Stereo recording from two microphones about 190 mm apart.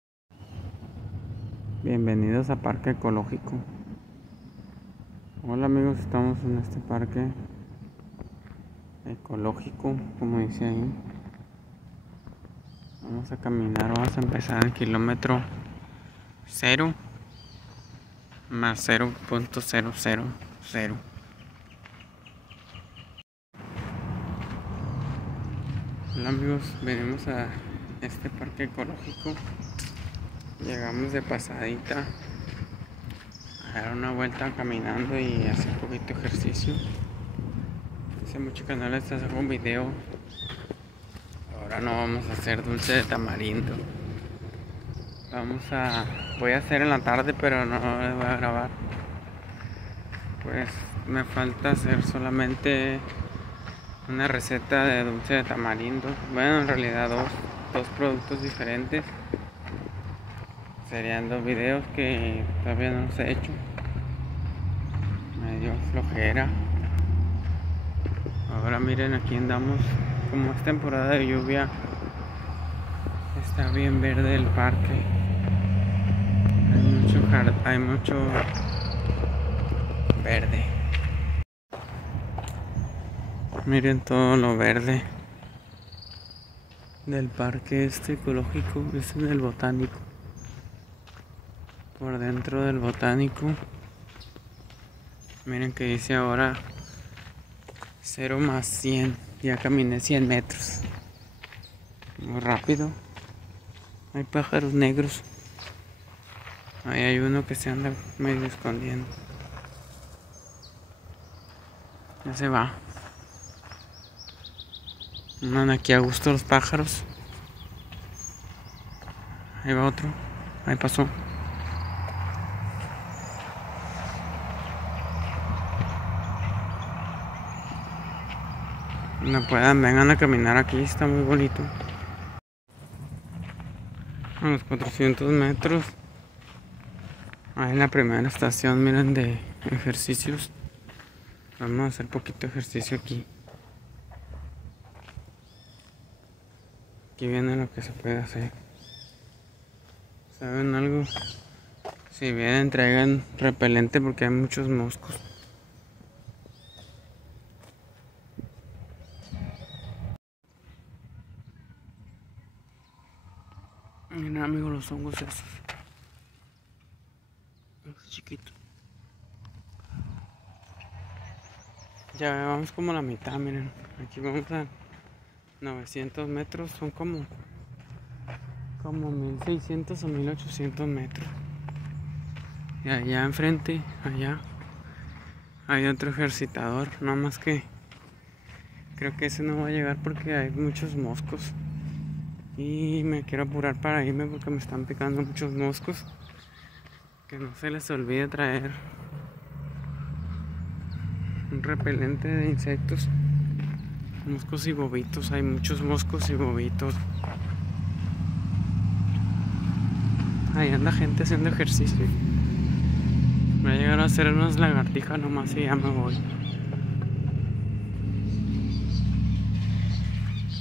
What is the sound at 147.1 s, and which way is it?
Speech, 10° right (ahead or behind).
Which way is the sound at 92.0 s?
15° right (ahead or behind).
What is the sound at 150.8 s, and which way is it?
Speech, 5° right (ahead or behind).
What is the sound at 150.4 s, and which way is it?
Speech, 10° left (ahead or behind).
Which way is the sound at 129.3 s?
5° right (ahead or behind).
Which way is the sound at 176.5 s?
5° right (ahead or behind).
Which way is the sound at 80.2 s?
Centre (ahead or behind).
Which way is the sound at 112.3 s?
10° right (ahead or behind).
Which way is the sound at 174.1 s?
5° left (ahead or behind).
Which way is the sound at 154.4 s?
10° right (ahead or behind).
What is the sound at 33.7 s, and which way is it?
Speech, 5° left (ahead or behind).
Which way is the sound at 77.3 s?
Centre (ahead or behind).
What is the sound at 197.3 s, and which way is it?
Speech, centre (ahead or behind).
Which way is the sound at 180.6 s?
5° right (ahead or behind).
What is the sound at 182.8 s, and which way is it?
Speech, 20° right (ahead or behind).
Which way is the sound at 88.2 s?
5° right (ahead or behind).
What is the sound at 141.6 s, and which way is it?
Speech, 5° left (ahead or behind).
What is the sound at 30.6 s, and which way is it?
Speech, 5° left (ahead or behind).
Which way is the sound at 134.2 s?
5° right (ahead or behind).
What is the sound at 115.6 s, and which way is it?
Speech, 5° right (ahead or behind).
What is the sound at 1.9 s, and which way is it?
Speech, 15° right (ahead or behind).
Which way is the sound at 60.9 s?
5° right (ahead or behind).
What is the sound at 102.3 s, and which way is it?
Speech, 20° right (ahead or behind).